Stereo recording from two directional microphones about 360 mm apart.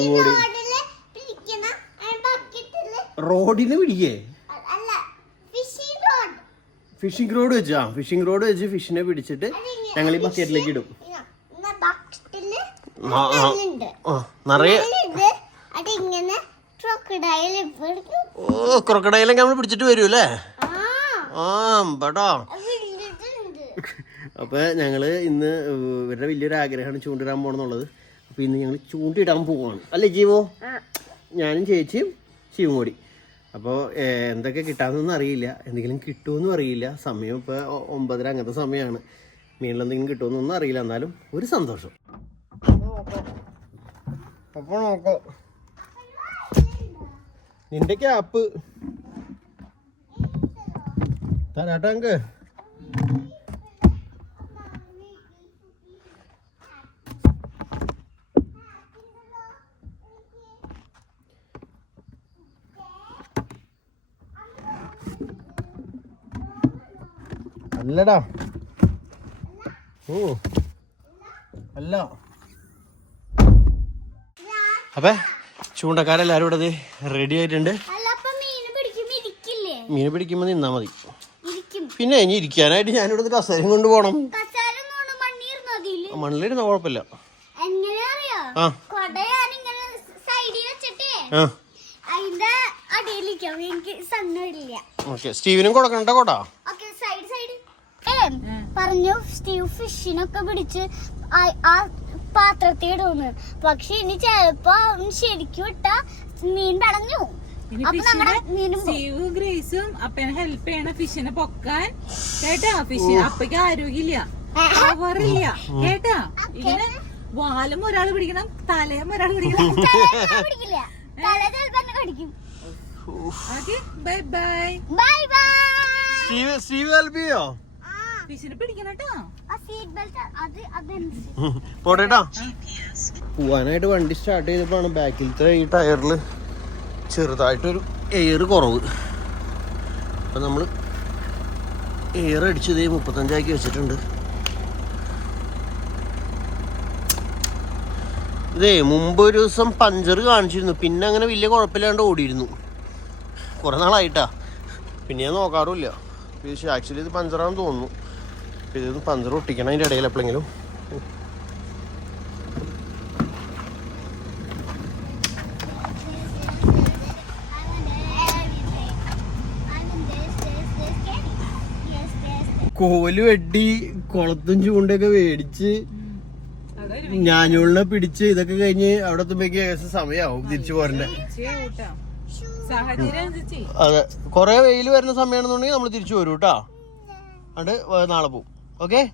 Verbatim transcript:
റോഡിന് പിടിക്കേ fishing rod വെച്ച് ആ ഫിഷിംഗ് റോഡ് വെച്ച് ഫിഷിനെ പിടിച്ചിട്ട് ഞങ്ങൾ ഈ ബക്കറ്റിലേക്ക് ഇടും. ഓ ക്രൊക്കഡൈലൊക്കെ നമ്മൾ പിടിച്ചിട്ട് വരും അല്ലേ? ആ ബടാ. അപ്പൊ ഞങ്ങള് ഇന്ന് ഇവരുടെ വലിയൊരു ആഗ്രഹമാണ് ചൂണ്ടിടാൻ പോണെന്നുള്ളത്. അപ്പൊ ഇന്ന് ഞങ്ങൾ ചൂണ്ടിടാൻ പോവാണ് അല്ലേ ജീവോ? ഞാനും ചേച്ചിയും ശിവും കൂടി. അപ്പോൾ എന്തൊക്കെ കിട്ടാമെന്നൊന്നും അറിയില്ല, എന്തെങ്കിലും കിട്ടുമെന്നും അറിയില്ല. സമയം ഇപ്പോൾ ഒമ്പതര അങ്ങനത്തെ സമയമാണ്. മീനിലെന്തെങ്കിലും കിട്ടുമെന്നൊന്നും അറിയില്ല, എന്നാലും ഒരു സന്തോഷം. അപ്പോൾ നോക്കോ നിന്റെ ക്യാപ്പ് തരാട്ടങ്ക്. അല്ലടാ ഓ അല്ല. അപ്പൊ ചൂണ്ടക്കാരെല്ലാരും ഇവിടെ റെഡി ആയിട്ടുണ്ട്. മീന് പിടിക്കുമ്പോ നിന്നാ മതി. പിന്നെ ഇനി ഇരിക്കാനായിട്ട് ഞാനിവിടെ കസേരയും കൊണ്ട് പോണം. മണ്ണിലിരുന്ന കുഴപ്പമില്ല. ആ ഓക്കെ. സ്റ്റീവിനും കൊടുക്കണ്ട കോട്ടാ. പറഞ്ഞു സ്റ്റീവ് ഫിഷിനൊക്കെ പിടിച്ച് ആ പാത്രത്തിൽ ഇടുന്നു. പക്ഷെ ഇനി ചിലപ്പോ ശരിക്കും ഇട്ടാ മീൻ പടഞ്ഞു. സ്റ്റീവ് ഗ്രേസും അപ്പനെ ഹെൽപ്പ് ചെയ്യണ ഫിഷിനെ പൊക്കാൻ കേട്ടാ. ഫിഷ് അപ്പയ്ക്ക് ആരോഗ്യമില്ല, പവറില്ല കേട്ടാ. ഇങ്ങനെ വാലും ഒരാൾ പിടിക്കണം, തലയും ഒരാൾ പിടിക്കണം. Bye bye bye bye. Steve help ചെയ്യോ? പോട്ടേട്ടാ. പോവാനായിട്ട് വണ്ടി സ്റ്റാർട്ട് ചെയ്തപ്പോഴാണ് ബാക്കിലത്തെ ഈ ടയറിൽ ചെറുതായിട്ടൊരു എയർ കുറവ്. അപ്പം നമ്മൾ എയർ അടിച്ചത് മുപ്പത്തഞ്ചാക്കി വെച്ചിട്ടുണ്ട്. ഇതേ മുമ്പ് ഒരു ദിവസം പഞ്ചർ കാണിച്ചിരുന്നു, പിന്നെ അങ്ങനെ വലിയ കുഴപ്പമില്ലാണ്ട് ഓടിയിരുന്നു. കുറേ നാളായിട്ടാ, പിന്നെ ഞാൻ നോക്കാറുമില്ല. ആക്ച്വലി ഇത് പഞ്ചറാണെന്ന് തോന്നുന്നു. ഇത് പഞ്ചർ ഒട്ടിക്കണം അതിൻ്റെ ഇടയിൽ എപ്പോഴെങ്കിലും. കോല് വെട്ടി കുളത്തും ചൂണ്ടൊക്കെ മേടിച്ച് ഞാഞ്ഞൂളിനെ പിടിച്ച് ഇതൊക്കെ കഴിഞ്ഞ് അവിടെ എത്തുമ്പോഴേക്ക് ഏകദേശം സമയമാവും തിരിച്ചു പോരണ്ടേ. അതെ, കൊറേ വെയിൽ വരുന്ന സമയമാണെന്നുണ്ടെങ്കിൽ നമ്മൾ തിരിച്ചു വരും കേട്ടോ. അത് നാളെ പോവും. ഓക്കെ.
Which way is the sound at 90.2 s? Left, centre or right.
Centre.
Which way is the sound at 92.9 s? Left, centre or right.
Centre.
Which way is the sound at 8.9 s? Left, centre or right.
Left.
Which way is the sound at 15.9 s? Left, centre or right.
Centre.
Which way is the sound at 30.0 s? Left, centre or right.
Left.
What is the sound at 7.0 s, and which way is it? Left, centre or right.
Speech, left.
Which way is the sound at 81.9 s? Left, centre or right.
Centre.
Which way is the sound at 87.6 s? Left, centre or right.
Centre.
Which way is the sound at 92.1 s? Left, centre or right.
Right.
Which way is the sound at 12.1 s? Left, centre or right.
Centre.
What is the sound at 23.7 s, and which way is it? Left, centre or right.
Speech, left.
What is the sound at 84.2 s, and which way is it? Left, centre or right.
Child singing, centre.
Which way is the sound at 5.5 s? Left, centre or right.
Centre.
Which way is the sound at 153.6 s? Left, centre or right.
Centre.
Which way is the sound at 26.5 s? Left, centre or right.
Left.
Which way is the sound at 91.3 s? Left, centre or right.
Centre.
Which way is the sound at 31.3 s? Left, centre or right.
Centre.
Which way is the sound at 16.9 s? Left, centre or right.
Centre.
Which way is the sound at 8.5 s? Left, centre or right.
Centre.